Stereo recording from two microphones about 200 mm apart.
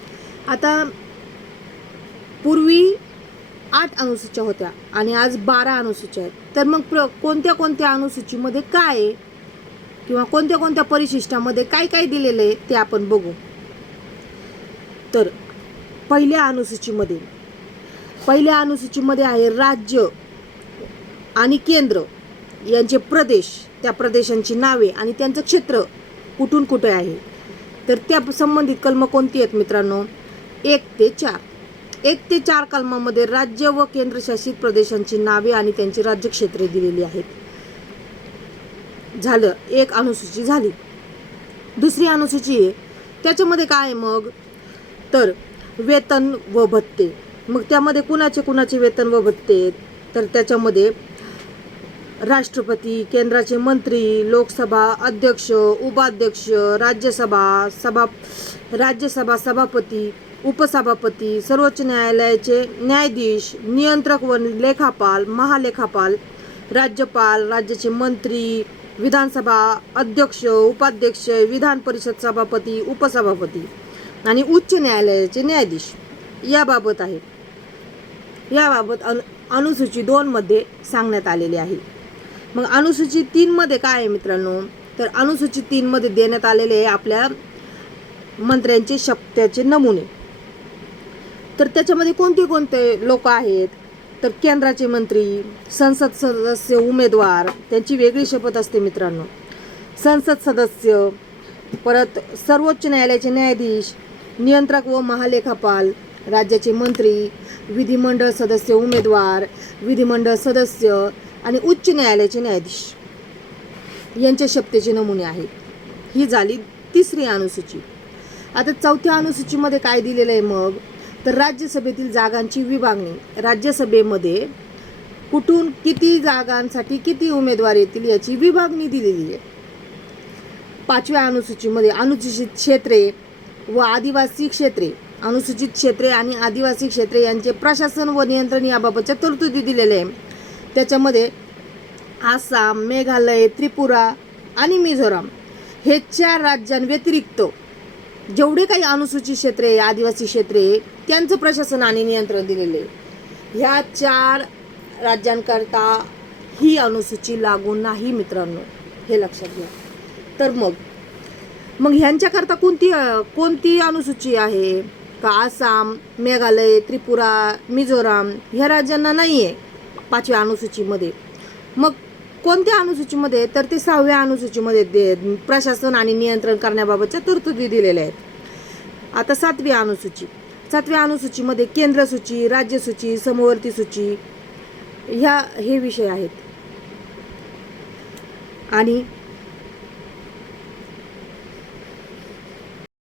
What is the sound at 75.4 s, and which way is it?
Speech, 25° right (ahead or behind).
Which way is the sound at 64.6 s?
30° right (ahead or behind).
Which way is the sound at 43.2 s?
30° right (ahead or behind).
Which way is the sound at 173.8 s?
35° right (ahead or behind).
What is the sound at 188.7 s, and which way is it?
Speech, 30° right (ahead or behind).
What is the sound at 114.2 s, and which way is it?
A woman's voice, 35° right (ahead or behind).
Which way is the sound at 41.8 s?
35° right (ahead or behind).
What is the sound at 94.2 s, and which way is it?
Speech, 25° right (ahead or behind).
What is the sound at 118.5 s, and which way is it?
A woman's voice, 35° right (ahead or behind).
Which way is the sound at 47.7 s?
25° right (ahead or behind).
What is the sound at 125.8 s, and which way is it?
A woman's voice, 35° right (ahead or behind).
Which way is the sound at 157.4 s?
35° right (ahead or behind).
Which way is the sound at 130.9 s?
35° right (ahead or behind).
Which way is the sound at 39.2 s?
30° right (ahead or behind).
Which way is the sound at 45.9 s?
30° right (ahead or behind).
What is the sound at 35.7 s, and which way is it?
Speech, 35° left (ahead or behind).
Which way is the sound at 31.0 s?
30° right (ahead or behind).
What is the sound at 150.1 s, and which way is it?
A woman's voice, 35° right (ahead or behind).